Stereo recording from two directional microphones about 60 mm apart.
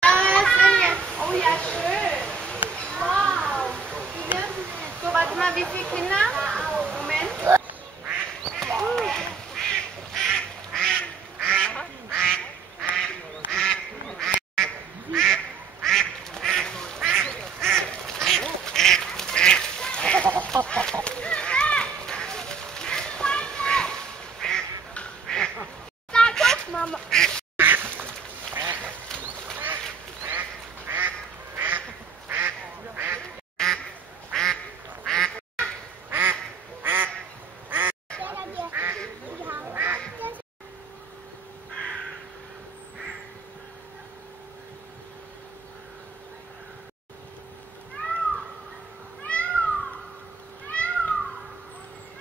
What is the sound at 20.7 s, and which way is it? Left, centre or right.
Chicken, centre.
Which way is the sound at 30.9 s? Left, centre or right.
Right.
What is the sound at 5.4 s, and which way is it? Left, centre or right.
Speech, centre.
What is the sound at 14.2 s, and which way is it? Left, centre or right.
Duck, centre.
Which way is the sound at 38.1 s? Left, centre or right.
Right.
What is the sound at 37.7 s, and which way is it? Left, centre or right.
Duck, right.